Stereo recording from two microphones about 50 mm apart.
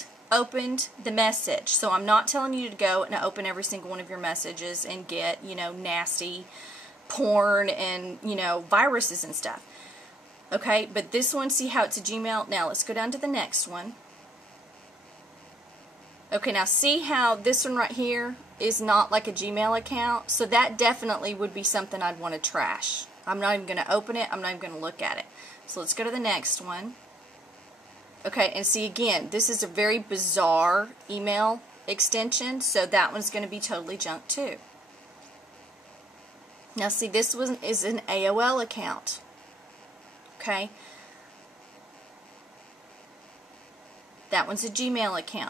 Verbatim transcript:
opened the message. So I'm not telling you to go and open every single one of your messages and get, you know, nasty porn and, you know, viruses and stuff. Okay, but this one, see how it's a Gmail? Now let's go down to the next one. Okay, now see how this one right here is not like a Gmail account? So that definitely would be something I'd want to trash. I'm not even going to open it. I'm not even going to look at it. So let's go to the next one. Okay, and see again, this is a very bizarre email extension, so that one's going to be totally junk too. Now see, this one is an A O L account. Okay, that one's a Gmail account.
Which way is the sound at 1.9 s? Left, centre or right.
Centre.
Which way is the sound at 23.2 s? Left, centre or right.
Centre.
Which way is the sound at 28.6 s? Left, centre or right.
Right.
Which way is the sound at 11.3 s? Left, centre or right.
Centre.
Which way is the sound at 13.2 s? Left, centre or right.
Centre.